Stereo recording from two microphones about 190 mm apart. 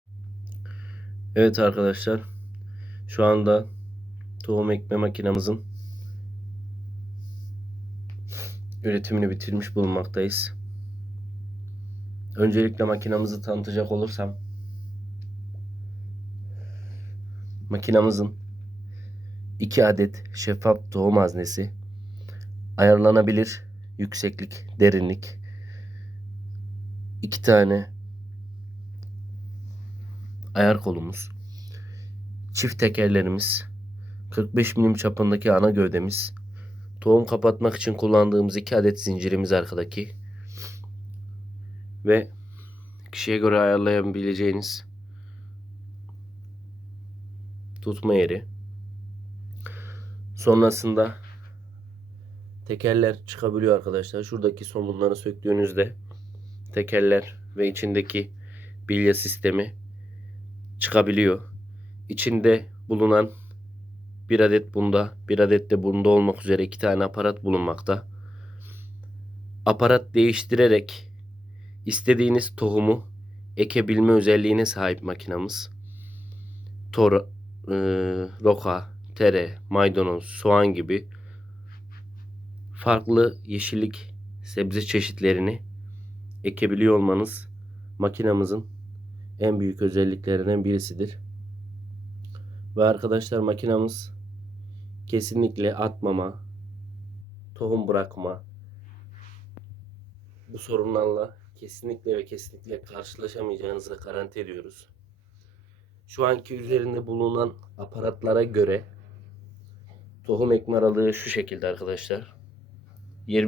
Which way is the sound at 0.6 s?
5° right (ahead or behind).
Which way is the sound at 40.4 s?
15° right (ahead or behind).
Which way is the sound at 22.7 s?
15° right (ahead or behind).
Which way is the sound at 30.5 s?
Centre (ahead or behind).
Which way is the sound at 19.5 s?
20° right (ahead or behind).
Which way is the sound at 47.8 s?
5° right (ahead or behind).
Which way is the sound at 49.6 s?
10° right (ahead or behind).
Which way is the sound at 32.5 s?
15° right (ahead or behind).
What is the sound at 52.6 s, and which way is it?
Speech, 15° right (ahead or behind).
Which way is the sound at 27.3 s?
15° right (ahead or behind).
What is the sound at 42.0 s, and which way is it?
Speech, 10° right (ahead or behind).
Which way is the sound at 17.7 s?
15° right (ahead or behind).